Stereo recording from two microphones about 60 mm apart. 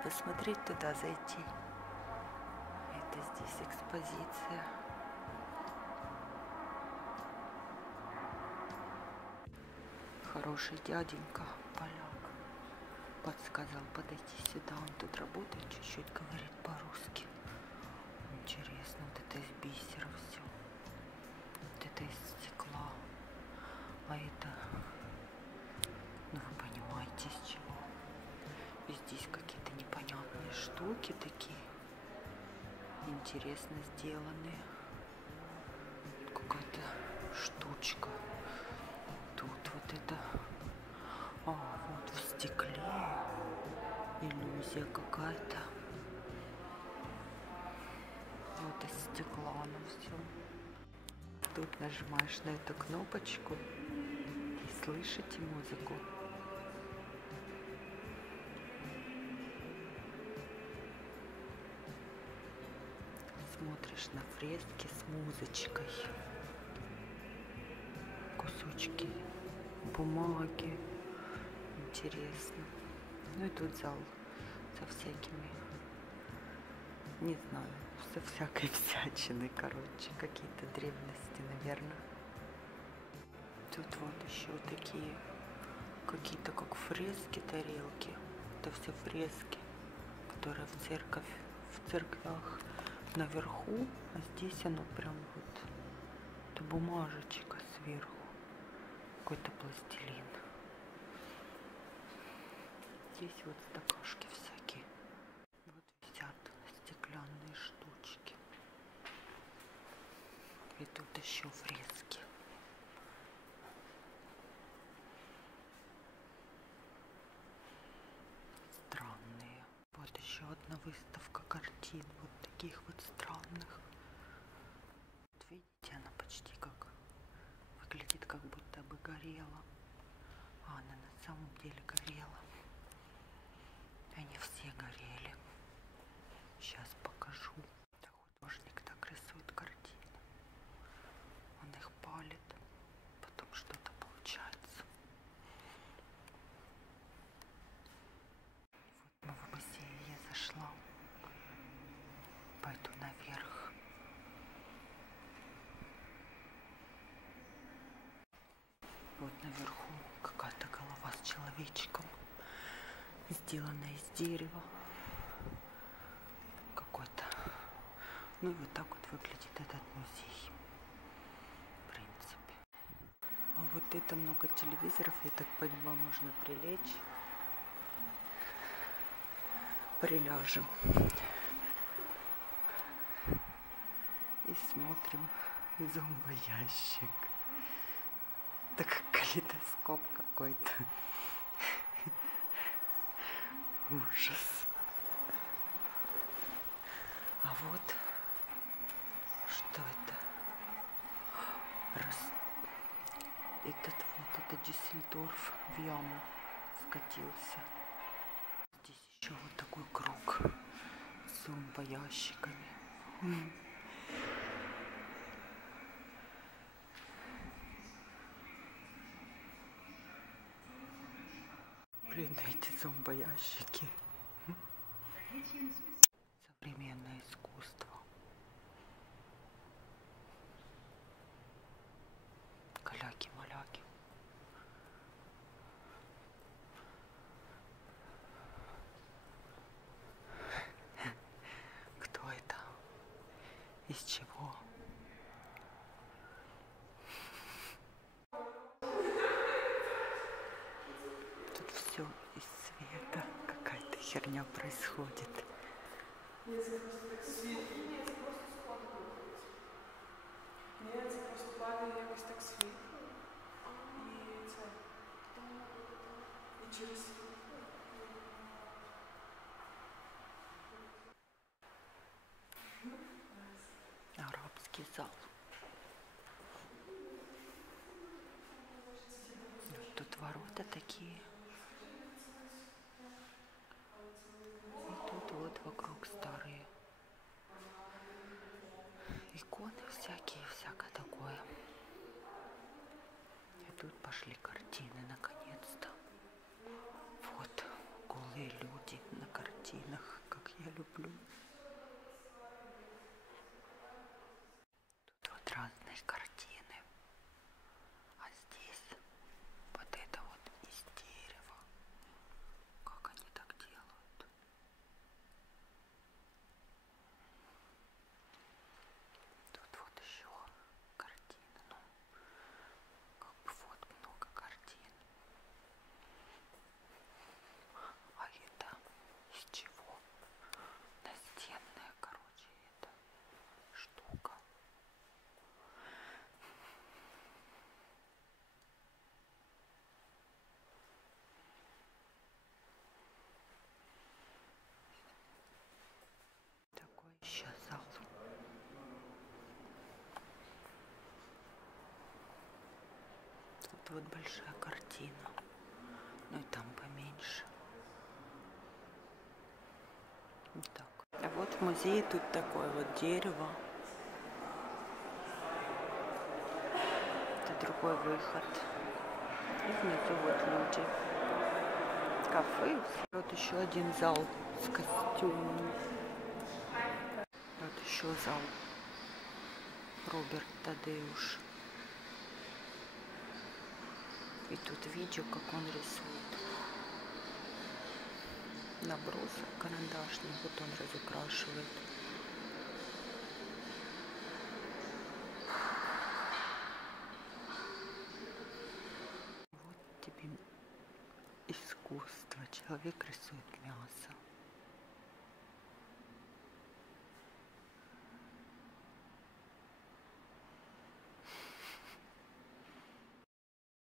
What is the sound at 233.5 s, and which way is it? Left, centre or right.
Speech, centre.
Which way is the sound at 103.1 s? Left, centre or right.
Left.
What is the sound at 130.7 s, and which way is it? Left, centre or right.
Speech, centre.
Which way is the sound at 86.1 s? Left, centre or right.
Centre.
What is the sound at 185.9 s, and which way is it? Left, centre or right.
Speech, centre.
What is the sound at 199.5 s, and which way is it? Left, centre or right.
Music, centre.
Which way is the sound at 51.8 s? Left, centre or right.
Centre.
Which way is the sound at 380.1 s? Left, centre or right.
Centre.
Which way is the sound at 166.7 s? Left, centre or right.
Centre.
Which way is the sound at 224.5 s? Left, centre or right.
Centre.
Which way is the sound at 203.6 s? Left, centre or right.
Centre.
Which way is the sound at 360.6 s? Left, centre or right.
Centre.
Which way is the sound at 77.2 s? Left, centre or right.
Left.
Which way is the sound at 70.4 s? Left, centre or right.
Left.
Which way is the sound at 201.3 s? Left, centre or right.
Centre.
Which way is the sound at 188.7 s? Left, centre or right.
Centre.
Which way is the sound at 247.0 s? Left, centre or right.
Centre.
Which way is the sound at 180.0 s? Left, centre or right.
Centre.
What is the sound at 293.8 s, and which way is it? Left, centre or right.
Whispering, centre.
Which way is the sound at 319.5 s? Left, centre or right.
Centre.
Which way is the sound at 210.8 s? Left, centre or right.
Centre.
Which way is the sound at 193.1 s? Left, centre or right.
Centre.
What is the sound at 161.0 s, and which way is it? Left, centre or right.
Whispering, centre.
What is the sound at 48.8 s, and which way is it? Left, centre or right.
Music, centre.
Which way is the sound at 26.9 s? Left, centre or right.
Centre.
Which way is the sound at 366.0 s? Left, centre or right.
Centre.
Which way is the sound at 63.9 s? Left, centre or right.
Centre.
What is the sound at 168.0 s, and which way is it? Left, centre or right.
Speech, centre.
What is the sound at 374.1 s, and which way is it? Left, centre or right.
Speech, centre.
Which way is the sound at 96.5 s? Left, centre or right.
Centre.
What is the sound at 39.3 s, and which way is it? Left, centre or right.
Music, centre.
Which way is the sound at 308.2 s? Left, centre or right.
Centre.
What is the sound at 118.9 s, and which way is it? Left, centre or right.
Speech, centre.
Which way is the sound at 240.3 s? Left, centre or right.
Centre.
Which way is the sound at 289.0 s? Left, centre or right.
Centre.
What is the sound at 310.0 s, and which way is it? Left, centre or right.
Whispering, centre.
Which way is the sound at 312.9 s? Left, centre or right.
Centre.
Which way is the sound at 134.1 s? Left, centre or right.
Centre.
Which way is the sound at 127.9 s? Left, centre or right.
Centre.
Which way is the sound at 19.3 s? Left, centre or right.
Centre.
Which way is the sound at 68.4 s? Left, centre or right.
Centre.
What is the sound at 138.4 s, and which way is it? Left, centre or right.
Whispering, centre.